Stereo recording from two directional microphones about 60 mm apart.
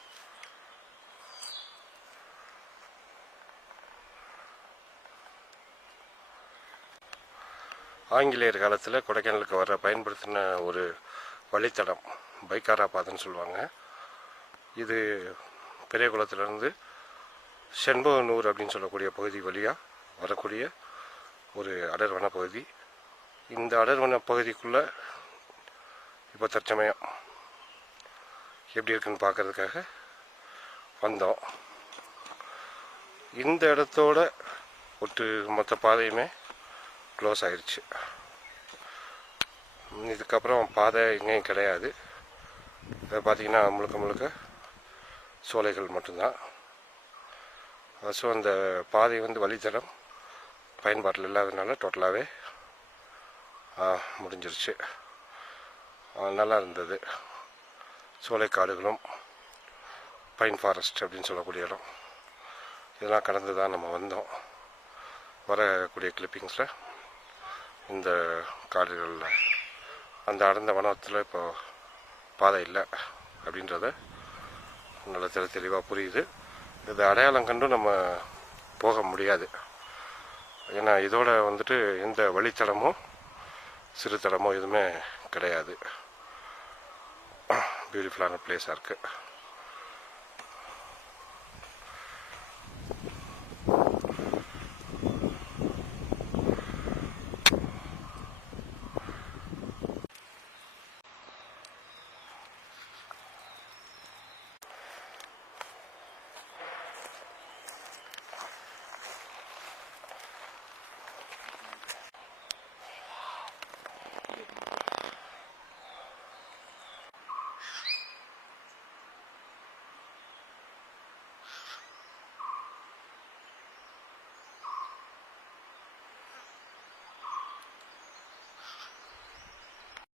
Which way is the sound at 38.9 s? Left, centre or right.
Centre.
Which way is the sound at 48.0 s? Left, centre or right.
Centre.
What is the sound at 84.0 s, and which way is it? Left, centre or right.
Speech, centre.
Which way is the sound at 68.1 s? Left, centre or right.
Centre.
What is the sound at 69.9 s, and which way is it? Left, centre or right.
Speech, centre.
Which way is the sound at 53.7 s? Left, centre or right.
Centre.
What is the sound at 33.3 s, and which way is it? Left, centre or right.
Speech, centre.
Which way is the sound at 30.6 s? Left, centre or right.
Centre.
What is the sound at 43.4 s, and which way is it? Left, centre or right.
Speech, centre.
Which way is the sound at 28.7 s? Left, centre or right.
Centre.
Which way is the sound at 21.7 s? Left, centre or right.
Centre.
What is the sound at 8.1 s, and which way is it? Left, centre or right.
Speech, centre.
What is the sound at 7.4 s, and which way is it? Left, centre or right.
Sniff, centre.